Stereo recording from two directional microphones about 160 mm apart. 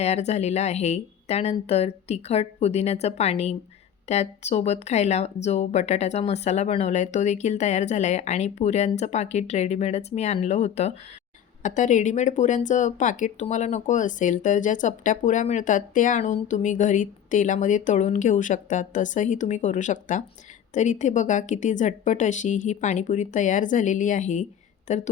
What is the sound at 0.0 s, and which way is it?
Speech, 45° left (ahead or behind).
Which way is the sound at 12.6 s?
50° left (ahead or behind).